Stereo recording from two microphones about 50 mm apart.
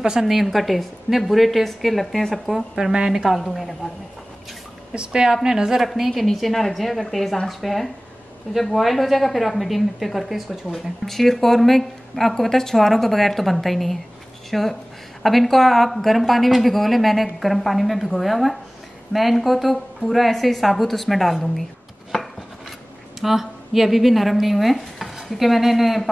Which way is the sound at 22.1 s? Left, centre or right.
Centre.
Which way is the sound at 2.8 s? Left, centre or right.
Centre.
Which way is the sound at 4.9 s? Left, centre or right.
Centre.